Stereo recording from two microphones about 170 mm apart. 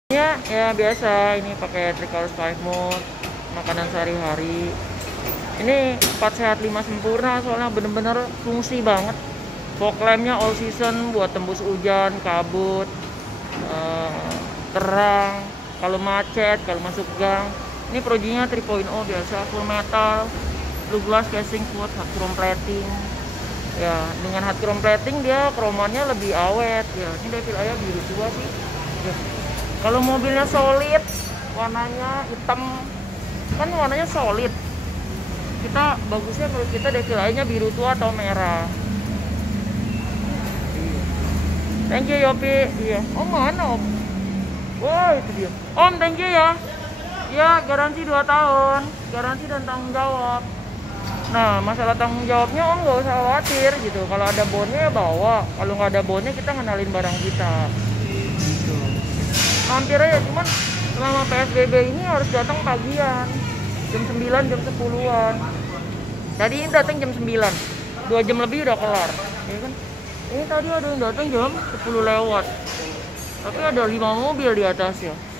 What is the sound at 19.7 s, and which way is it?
Speech, 5° right (ahead or behind).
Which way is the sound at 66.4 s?
5° right (ahead or behind).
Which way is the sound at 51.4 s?
5° right (ahead or behind).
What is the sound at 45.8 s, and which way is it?
Speech, 5° right (ahead or behind).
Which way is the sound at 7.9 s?
20° right (ahead or behind).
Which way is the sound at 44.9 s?
15° right (ahead or behind).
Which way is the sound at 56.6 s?
5° right (ahead or behind).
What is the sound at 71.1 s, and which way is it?
Speech, 10° right (ahead or behind).